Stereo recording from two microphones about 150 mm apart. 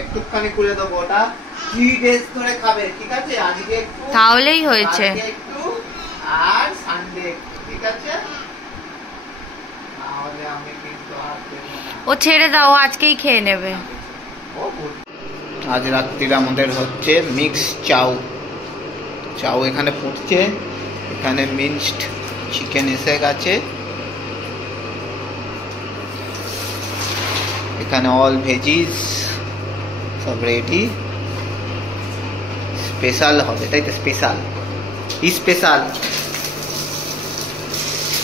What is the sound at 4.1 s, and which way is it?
A woman's voice, centre (ahead or behind).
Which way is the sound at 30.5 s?
25° right (ahead or behind).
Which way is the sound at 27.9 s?
Centre (ahead or behind).